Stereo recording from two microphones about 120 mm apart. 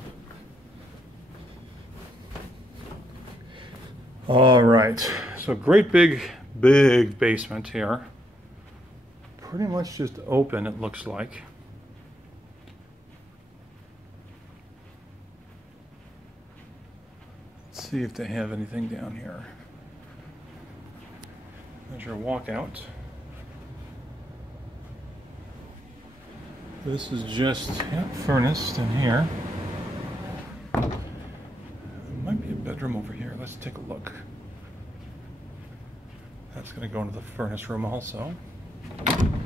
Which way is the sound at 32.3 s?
15° right (ahead or behind).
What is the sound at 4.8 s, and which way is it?
Speech, 30° right (ahead or behind).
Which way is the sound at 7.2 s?
10° right (ahead or behind).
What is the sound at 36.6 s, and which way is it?
Speech, 15° right (ahead or behind).